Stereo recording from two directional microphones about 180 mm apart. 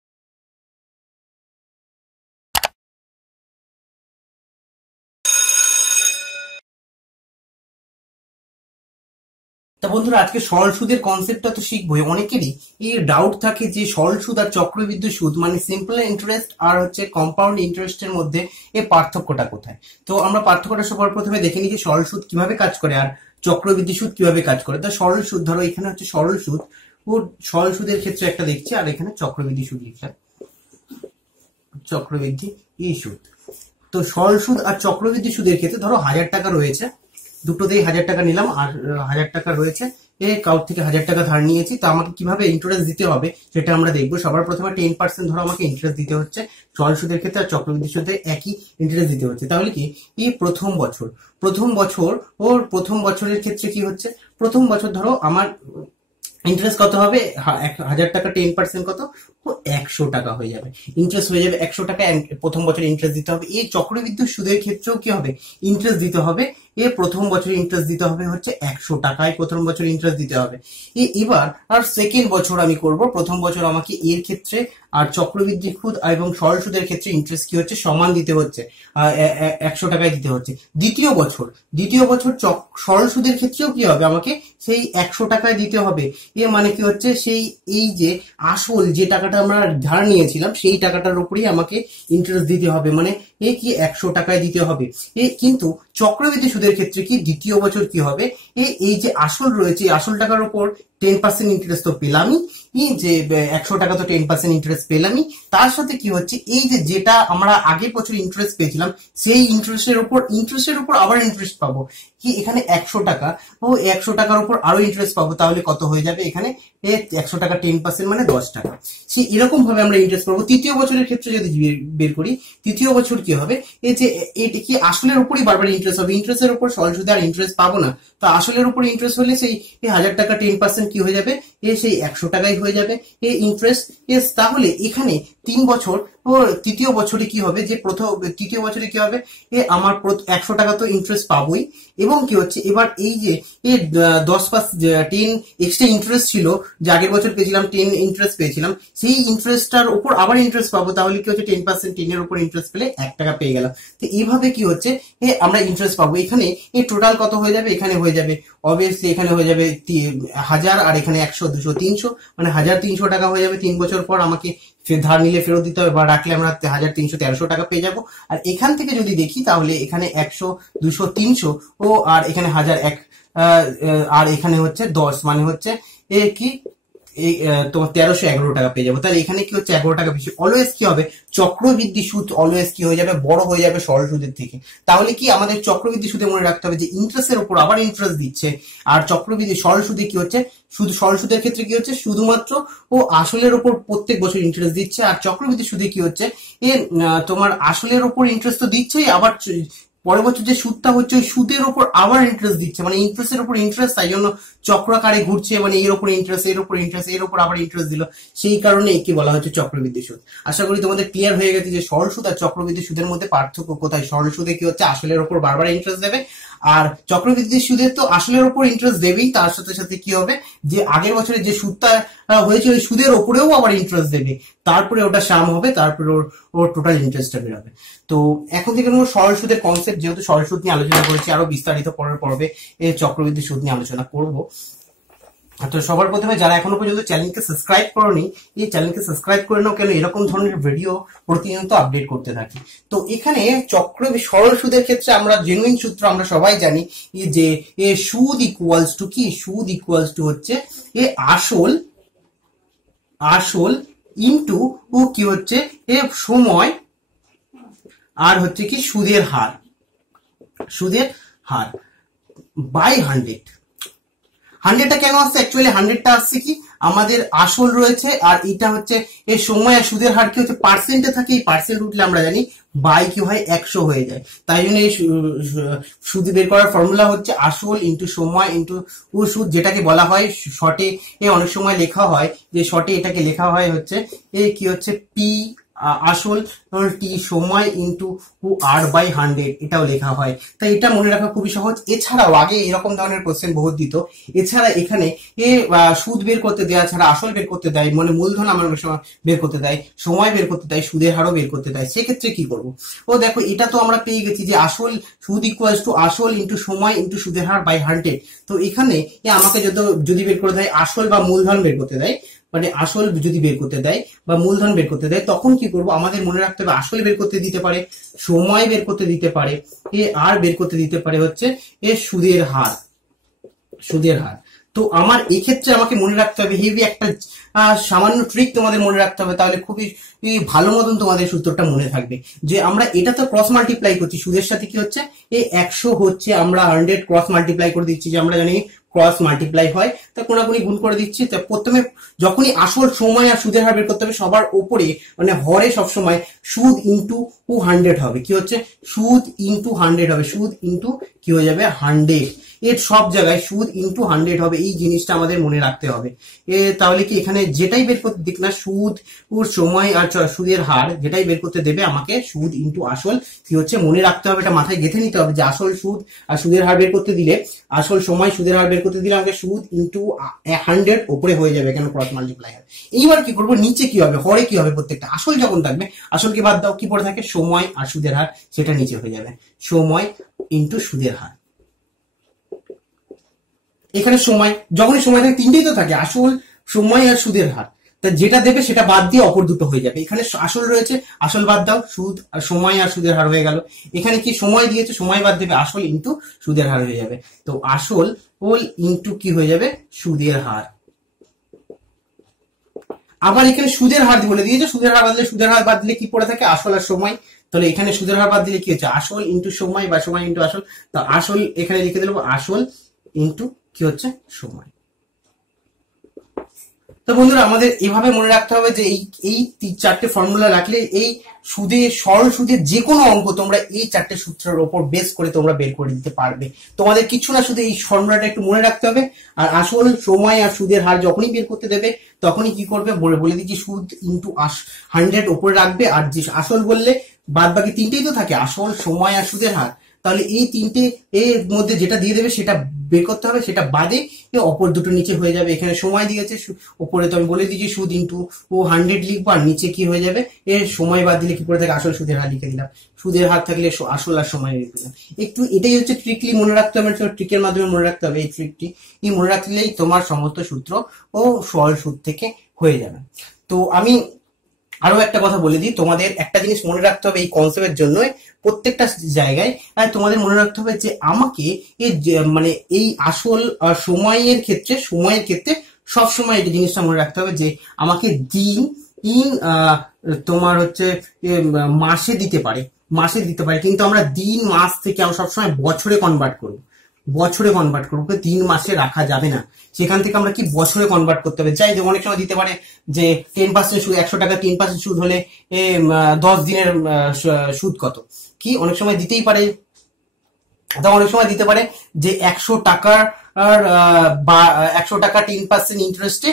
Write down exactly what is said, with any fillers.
তা বন্ধুরা, আজকে সরল সুদের কনসেপ্টটা তো শিখবোই। অনেকেরই এই ডাউট থাকে যে সরল সুদ আর চক্রবৃদ্ধি সুদ মানে সিম্পল ইন্টারেস্ট আর হচ্ছে কম্পাউন্ড ইন্টারেস্টের মধ্যে এই পার্থক্যটা কোথায়। তো আমরা পার্থক্যটা সবার প্রথমে দেখে নিই যে সরল সুদ কিভাবে কাজ করে আর চক্রবৃদ্ধি সুদ কিভাবে কাজ করে। তা সরল সুদ, ধরো এখানে হচ্ছে সরল সুদ, ও সরল সুদের ক্ষেত্রে একটা দেখছি, আর এখানে চক্রবৃদ্ধি সুদ লিখছে, চক্রবৃদ্ধি ই সুদ। তো সরল সুদ আর চক্রবৃদ্ধি সুদের ক্ষেত্রে ধরো হাজার টাকা রয়েছে, দুটোতেই হাজার টাকা নিলাম আর হাজার টাকা রয়েছে, এ কাউর থেকে হাজার টাকা ধার নিয়েছি, তো আমাকে কিভাবে ইন্টারেস্ট দিতে হবে সেটা আমরা দেখবো। সবার প্রথমে টেন পার্সেন্ট ধরো আমাকে ইন্টারেস্ট দিতে হচ্ছে, সরল সুদের ক্ষেত্রে আর চক্রবৃদ্ধি সুদে একই ইন্টারেস্ট দিতে হচ্ছে। তাহলে কি এই প্রথম বছর প্রথম বছর ওর প্রথম বছরের ক্ষেত্রে কি হচ্ছে, প্রথম বছর ধরো আমার ইন্টারেস্ট কত হবে, হাজার টাকা টেন পার্সেন্ট কত, ও একশো টাকা হয়ে যাবে, ইন্টারেস্ট হয়ে যাবে একশো টাকা, প্রথম বছর ইন্টারেস্ট দিতে হবে। এই চক্রবৃদ্ধি সুদের ক্ষেত্রেও কি হবে, ইন্টারেস্ট দিতে হবে, এ প্রথম বছর ইন্টারেস্ট দিতে হবে হচ্ছে একশো টাকায়, প্রথম বছর ইন্টারেস্ট দিতে হবে। এবার আর সেকেন্ড বছর আমি করব, প্রথম বছর আমাকে এর ক্ষেত্রে আর চক্রবৃদ্ধি সুদ এবং সরল সুদের ক্ষেত্রে ইন্টারেস্ট কি হচ্ছে, সমান দিতে হচ্ছে, একশো টাকায় দিতে হচ্ছে। দ্বিতীয় বছর দ্বিতীয় বছর সরল সুদের ক্ষেত্রেও কি হবে, আমাকে সেই একশো টাকায় দিতে হবে। এ মানে কি হচ্ছে, সেই এই যে আসল যে টাকাটা আমরা ধার নিয়েছিলাম সেই টাকাটার উপরেই আমাকে ইন্টারেস্ট দিতে হবে, মানে এ কি একশো টাকায় দিতে হবে। এ কিন্তু চক্রবৃদ্ধি সুদের ক্ষেত্রে কি দ্বিতীয় বছর কি হবে, এই যে আসল রয়েছে আসল টাকার উপর টেন পার্সেন্ট ইন্টারেস্ট তো পেলামই, যে একশো টাকা তো টেন পার্সেন্ট ইন্টারেস্ট পেলামই, তার সাথে কি হচ্ছে এই যে যেটা আমরা আগের বছর ইন্টারেস্ট পেয়েছিলাম সেই ইন্টারেস্টের উপর ইন্টারেস্টের উপর আবার ইন্টারেস্ট পাবো, কি এখানে একশো টাকা ও একশো টাকার উপর আরো ইন্টারেস্ট পাবো, তাহলে কত হয়ে যাবে, এখানে একশো টাকা টেন পার্সেন্ট মানে দশ টাকা। সেই এরকম ভাবে আমরা ইন্টারেস্ট পাবো। তৃতীয় বছরের ক্ষেত্রে যদি বের করি, তৃতীয় বছর কি হবে, এই যে এটা কি আসলের উপরই বারবার ইন্টারেস্ট হবে, ইন্টারেস্টের উপর সরল সুদে আর ইন্টারেস্ট পাবো না, তো আসলের উপর ইন্টারেস্ট হলে সেই হাজার টাকা টেন পার্সেন্ট কি হয়ে যাবে, এ সেই একশো টাকাই হয়ে যাবে এই ইন্টারেস্ট। তাহলে এখানে তিন বছর ও তৃতীয় বছরে কি হবে, যে প্রথম তৃতীয় বছরে কি হবে, এ আমার একশো টাকা তো ইন্টারেস্ট পাবোই, এবং কি হচ্ছে এবার এই যে এ দশ পার্সেন্ট টেন এক্সট্রা ইন্টারেস্ট ছিল যে আগের বছর পেয়েছিলাম, টেন ইন্টারেস্ট পেয়েছিলাম, সেই ইন্টারেস্টটার উপর আবার ইন্টারেস্ট পাবো, তাহলে কি হচ্ছে টেন পার্সেন্ট টেনের উপর ইন্টারেস্ট পেলে এক টাকা পেয়ে গেলাম। তো এইভাবে কি হচ্ছে এ আমরা ইন্টারেস্ট পাবো। এখানে এই টোটাল কত হয়ে যাবে, এখানে হয়ে যাবে অবভিয়াসলি এখানে হয়ে যাবে হাজার, আর এখানে একশো দুশো তিনশো, মানে হাজার তিনশো টাকা হয়ে যাবে। তিন বছর পর আমাকে ধার নিলে ফেরত দিতে হবে, বা রাখলে আমরা হাজার তিনশো তেরোশো টাকা পেয়ে যাবো। আর এখান থেকে যদি দেখি তাহলে এখানে একশো দুশো তিনশো ও আর এখানে হাজার এক আর এখানে হচ্ছে দশ, মানে হচ্ছে এ কি এই তোমার তেরোশো এগারো টাকা পেয়ে যাবো। তাহলে এখানে কি হচ্ছে এগারো টাকা বেশি। অলওয়েজ কি হবে, চক্রবৃদ্ধি সুদ অলওয়েজ কি হয়ে যাবে, বড় হয়ে যাবে সরল সুদের থেকে। তাহলে কি আমাদের চক্রবৃদ্ধি সুদে মনে রাখতে হবে যে ইন্টারেস্টের উপর আবার ইন্টারেস্ট দিচ্ছে, আর চক্রবৃদ্ধি সরল সুদে কি হচ্ছে, শুধু সরল সুদের ক্ষেত্রে কি হচ্ছে শুধুমাত্র ও আসলের উপর প্রত্যেক বছর ইন্টারেস্ট দিচ্ছে, আর চক্রবৃদ্ধি সুদে কি হচ্ছে এ তোমার আসলের উপর ইন্টারেস্ট তো দিচ্ছেই, আবার পরের বছর যে সুদটা হচ্ছে ওই সুদের উপর আবার ইন্টারেস্ট দিচ্ছে, মানে ইন্টারেস্টের উপর ইন্টারেস্ট, তাই জন্য চক্রাকারে ঘুরছে, মানে এর উপর ইন্টারেস্ট এর উপর ইন্টারেস্ট এর উপর আবার ইন্টারেস্ট দিল, সেই কারণে একে বলা হচ্ছে চক্রবৃদ্ধি সুদ। আশা করি তোমাদের ক্লিয়ার হয়ে গেছে যে সরল সুদ আর চক্রবৃদ্ধি সুদের মধ্যে পার্থক্য কোথায়। সরল সুদে কি হচ্ছে আসলের উপর বারবার ইন্টারেস্ট দেবে, আর চক্রবৃদ্ধি সুদে তো আসলের উপর ইন্টারেস্ট দেবেই, তার সাথে সাথে কি হবে যে আগের বছরে যে সুদটা হয়েছে ওই সুদের উপরেও আবার ইন্টারেস্ট দেবে, তারপরে ওটা সাম হবে, তারপরে ওর ওর টোটাল ইন্টারেস্টটা বেরোবে। তো এখন থেকে আমরা সরল সুদের কনসেপ্ট, যেহেতু সরল সুদ নিয়ে আলোচনা করেছি, আরো বিস্তারিত পরের পর্বে এই চক্রবৃদ্ধি সুদ নিয়ে আলোচনা করব। তো সবার প্রথমে যারা এখনো পর্যন্ত চ্যানেলকে সাবস্ক্রাইব করোনি, এই চ্যানেলকে সাবস্ক্রাইব করে নাও, কেন এরকম ধরনের ভিডিও প্রতিনিয়ত আপডেট করতে থাকি। তো এখানে চক্রবৃদ্ধি সরল সুদের ক্ষেত্রে আমরা জেনুইন সূত্র আমরা সবাই জানি যে এ সুদ ইকুয়ালস টু কি, সুদ ইকুয়ালস টু হচ্ছে এ আসল আসল ইনটু ও কি হচ্ছে এ সময় আর হচ্ছে কি সুদের হার, সুদের হার বাই হান্ড্রেড। হান্ড্রেডটা কেন আসছে? অ্যাকচুয়ালি হান্ড্রেডটা আসছে কি, আমাদের আসল রয়েছে আর এটা হচ্ছে এর সময় সুদের হার কি হচ্ছে পার্সেন্টে থাকে, এই পার্সেন্ট উঠলে আমরা জানি বাই কি হয় একশো হয়ে যায়। তাই জন্য এই সুদ বের করার ফর্মুলা হচ্ছে আসল ইন্টু সময় ইন্টু সুদ, যেটাকে বলা হয় শর্টে অনেক সময় লেখা হয় যে শর্টে এটাকে লেখা হয় হচ্ছে এ কি হচ্ছে পি আসল টি সময় ইন্টু আর বাই হান্ড্রেড, এটাও লেখা হয়। তাই এটা মনে রাখা খুবই সহজ। এছাড়াও আগে এরকম ধরনের কোশ্চেন বহুত দিত। এছাড়া এখানে এ সুদ বের করতে দেওয়া ছাড়া আসল বের করতে দেয়, মানে মূলধন আমার সময় বের করতে দেয়, সময় বের করতে দেয়, সুদের হারও বের করতে দেয়। সেক্ষেত্রে কি করবো? ও দেখো এটা তো আমরা পেয়ে গেছি যে আসল সুদ ইকুয়ালস টু আসল ইন্টু সময় ইন্টু সুদের হার বাই হান্ড্রেড। তো এখানে আমাকে যদি যদি বের করে দেয় আসল বা মূলধন বের করতে দেয়, মানে আসল যদি বের করতে দেয় বা মূলধন বের করতে দেয়, তখন কি করব? আমাদের মনে রাখতে হবে আসল বের করতে দিতে পারে, সময় বের করতে দিতে পারে, এ আর বের করতে দিতে পারে হচ্ছে এ সুদের হার, সুদের হার। তো আমার এই ক্ষেত্রে আমাকে মনে রাখতে হবে হেভি একটা সামান্য ট্রিক তোমাদের মনে রাখতে হবে, তাহলে খুবই ভালো মতন তোমাদের সূত্রটা মনে থাকবে। যে আমরা এটা তো ক্রস মাল্টিপ্লাই করছি, সুদের সাথে কি হচ্ছে এই একশো হচ্ছে আমরা হান্ড্রেড ক্রস মাল্টিপ্লাই করে দিচ্ছি, যে আমরা জানি ক্রস মাল্টিপ্লাই হয়, তা কোনাকুনি গুণ করে দিচ্ছি। তা প্রথমে যখনই আসল সময় আর সুদের হার বের করতে হবে সবার উপরে মানে হরে সবসময় সুদ ইন্টু হান্ড্রেড হবে। কি হচ্ছে সুদ ইন্টু হান্ড্রেড হবে, সুদ ইন্টু কি হয়ে যাবে হান্ড্রেড। এর সব জায়গায় সুদ ইন্টু হান্ড্রেড হবে, এই জিনিসটা আমাদের মনে রাখতে হবে। এ তাহলে কি এখানে যেটাই বের করতে দিক না সুদ ওর সময় আর সুদের হার যেটাই বের করতে দেবে আমাকে সুদ ইন্টু আসল কি হচ্ছে মনে রাখতে হবে, এটা মাথায় গেঁথে নিতে হবে যে আসল সুদ আর সুদের হার বের করতে দিলে আসল সময় সুদের হার বের করতে দিলে আমাকে সুদ ইন্টু হান্ড্রেড ওপরে হয়ে যাবে, কেন ক্রস মাল্টিপ্লাই হয়। এইবার কি করবো নিচে কি হবে, হরে কি হবে প্রত্যেকটা আসল যখন থাকবে আসলকে বাদ দাও, কি পড়ে থাকে সময় আর সুদের হার, সেটা নিচে হয়ে যাবে সময় ইন্টু সুদের হার। এখানে সময় যখনই সময় থাকে তিনটেই তো থাকে আসল সময় আর সুদের হার, তা যেটা দেবে সেটা বাদ দিয়ে অপর দুটো হয়ে যাবে। এখানে আসল রয়েছে আসল বাদ দাও, সুদ আর সময় আর সুদের হার হয়ে গেল। এখানে কি সময় দিয়েছে সময় বাদ দেবে, আসল ইন্টু সুদের হার হয়ে যাবে। তো আসল ওল ইন্টু কি হয়ে যাবে সুদের হার। আবার এখানে সুদের হার বলে দিয়েছে, সুদের হার বাদ দিলে সুদের হার বাদ দিলে কি পড়ে থাকে আসল আর সময়, তাহলে এখানে সুদের হার বাদ দিলে কি হচ্ছে আসল ইন্টু সময় বা সময় ইন্টু আসল। তো আসল এখানে লিখে দিলাম আসল ইন্টু কি হচ্ছে সময়। তো বন্ধুরা আমাদের এভাবে মনে রাখতে হবে যে এই এই চারটে ফর্মুলা রাখলে এই সুদে সরল সুদের যে কোনো অঙ্ক তোমরা এই চারটে সূত্রের উপর বেস করে তোমরা বের করে দিতে পারবে। তোমাদের কিছু না শুধু এই ফর্মুলাটা একটু মনে রাখতে হবে, আর আসল সময় আর সুদের হার যখনই বের করতে দেবে তখনই কি করবে বলে বলে দিচ্ছি সুদ ইন্টু হান্ড্রেড উপরে রাখবে, আর যে আসল বললে বাদ বাকি তিনটেই তো থাকে আসল সময় আর সুদের হার, তাহলে এই তিনটে এর মধ্যে যেটা দিয়ে দেবে সেটা বের করতে হবে, সেটা বাদে অপর দুটো নিচে হয়ে যাবে। এখানে সময় দিয়েছে উপরে তো আমি বলে দিয়েছি সুদ ইন্টু ও হান্ড্রেড লিখবো, আর নিচে কি হয়ে যাবে এর সময় বাদ দিলে কি পড়ে থাকে আসল সুদের হার লিখে দিলাম, সুদের হার থাকলে আসল আর সময় লিখে দিলাম। একটু এটাই হচ্ছে ট্রিকলি মনে রাখতে হবে, ট্রিকের মাধ্যমে মনে রাখতে হবে। এই ট্রিকটি মনে রাখলেই তোমার সমস্ত সূত্র ও সরল সুদ থেকে হয়ে যাবে। তো আমি আরো একটা কথা বলে দিই, তোমাদের একটা জিনিস মনে রাখতে হবে এই কনসেপ্টের জন্য, প্রত্যেকটা জায়গায় তোমাদের মনে রাখতে হবে যে আমাকে এই মানে এই আসল সময়ের ক্ষেত্রে সময়ের ক্ষেত্রে সবসময় এই জিনিসটা মনে রাখতে হবে যে আমাকে দিন ইন তোমার হচ্ছে মাসে দিতে পারে মাসে দিতে পারে কিন্তু আমরা দিন মাস থেকে আমরা সবসময় বছরে কনভার্ট করবো, বছরে কনভার্ট করবো, তিন মাসে রাখা যাবে না। সেখান থেকে আমরা কি বছরে কনভার্ট করতে হবে। যাই অনেক সময় দিতে পারে যে টেন পার্সেন্ট সুদ, একশো টাকা টেন পার্সেন্ট সুদ হলে দশ দিনের সুদ কত, কি অনেক সময় দিতেই পারে। অনেক সময় দিতে পারে যে একশো টাকার আর একশো টাকা টেন পার্সেন্ট ইন্টারেস্টে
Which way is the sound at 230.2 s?
15° right (ahead or behind).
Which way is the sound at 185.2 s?
30° right (ahead or behind).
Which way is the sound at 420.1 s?
35° right (ahead or behind).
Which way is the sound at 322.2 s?
30° right (ahead or behind).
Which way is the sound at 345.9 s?
35° right (ahead or behind).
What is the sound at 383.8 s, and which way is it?
Speech, 25° right (ahead or behind).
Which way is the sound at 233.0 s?
30° right (ahead or behind).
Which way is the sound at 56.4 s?
25° right (ahead or behind).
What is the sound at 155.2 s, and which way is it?
Speech, 25° right (ahead or behind).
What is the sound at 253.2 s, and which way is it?
Speech, 30° right (ahead or behind).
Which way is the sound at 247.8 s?
30° right (ahead or behind).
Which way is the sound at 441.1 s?
30° right (ahead or behind).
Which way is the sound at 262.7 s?
25° right (ahead or behind).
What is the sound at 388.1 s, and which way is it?
Speech, 35° right (ahead or behind).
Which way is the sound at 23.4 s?
30° right (ahead or behind).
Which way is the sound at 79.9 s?
30° right (ahead or behind).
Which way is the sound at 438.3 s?
30° right (ahead or behind).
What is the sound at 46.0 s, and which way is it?
Speech, 20° right (ahead or behind).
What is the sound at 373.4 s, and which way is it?
Speech, 30° right (ahead or behind).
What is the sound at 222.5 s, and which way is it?
Speech, 30° right (ahead or behind).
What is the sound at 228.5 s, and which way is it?
Speech, 40° right (ahead or behind).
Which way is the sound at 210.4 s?
25° right (ahead or behind).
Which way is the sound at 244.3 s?
45° right (ahead or behind).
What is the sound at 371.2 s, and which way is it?
Speech, 35° right (ahead or behind).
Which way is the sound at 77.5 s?
35° right (ahead or behind).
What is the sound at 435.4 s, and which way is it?
Speech, 35° right (ahead or behind).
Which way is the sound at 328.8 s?
35° right (ahead or behind).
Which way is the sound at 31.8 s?
20° right (ahead or behind).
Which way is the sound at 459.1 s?
30° right (ahead or behind).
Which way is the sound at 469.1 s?
35° right (ahead or behind).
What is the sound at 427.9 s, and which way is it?
Speech, 40° right (ahead or behind).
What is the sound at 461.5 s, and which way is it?
Speech, 35° right (ahead or behind).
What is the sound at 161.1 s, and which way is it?
Speech, 25° right (ahead or behind).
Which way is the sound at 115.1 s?
20° right (ahead or behind).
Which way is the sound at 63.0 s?
25° right (ahead or behind).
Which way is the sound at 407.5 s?
25° right (ahead or behind).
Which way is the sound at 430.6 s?
35° right (ahead or behind).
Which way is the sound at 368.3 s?
35° right (ahead or behind).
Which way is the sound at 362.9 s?
35° right (ahead or behind).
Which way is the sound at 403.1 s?
30° right (ahead or behind).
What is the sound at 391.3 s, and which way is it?
Speech, 25° right (ahead or behind).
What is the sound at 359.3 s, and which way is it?
Speech, 25° right (ahead or behind).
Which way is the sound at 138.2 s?
25° right (ahead or behind).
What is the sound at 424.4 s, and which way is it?
Speech, 40° right (ahead or behind).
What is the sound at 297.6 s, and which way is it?
Speech, 30° right (ahead or behind).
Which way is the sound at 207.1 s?
25° right (ahead or behind).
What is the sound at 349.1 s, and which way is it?
Speech, 25° right (ahead or behind).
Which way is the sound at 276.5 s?
35° right (ahead or behind).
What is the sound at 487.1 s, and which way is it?
Speech, 20° right (ahead or behind).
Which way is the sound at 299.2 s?
25° right (ahead or behind).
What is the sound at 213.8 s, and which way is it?
Speech, 35° right (ahead or behind).